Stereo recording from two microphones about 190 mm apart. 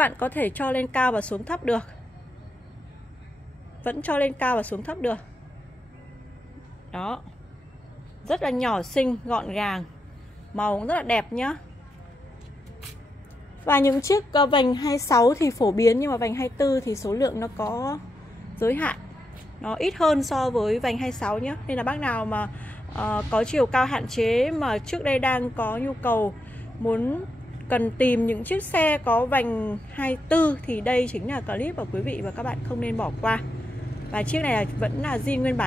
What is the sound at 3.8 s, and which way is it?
A woman's voice, 10° left (ahead or behind).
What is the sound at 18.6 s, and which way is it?
A woman's voice, 10° left (ahead or behind).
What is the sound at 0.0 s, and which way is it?
A woman's voice, 10° left (ahead or behind).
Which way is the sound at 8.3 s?
5° left (ahead or behind).